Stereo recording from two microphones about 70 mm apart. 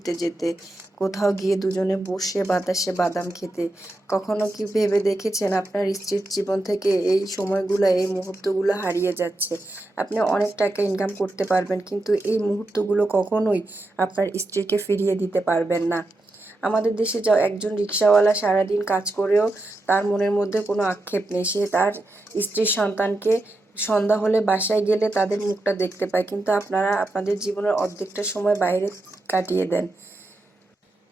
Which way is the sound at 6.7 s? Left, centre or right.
Left.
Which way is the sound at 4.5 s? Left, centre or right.
Left.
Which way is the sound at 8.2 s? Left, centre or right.
Left.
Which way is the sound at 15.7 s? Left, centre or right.
Left.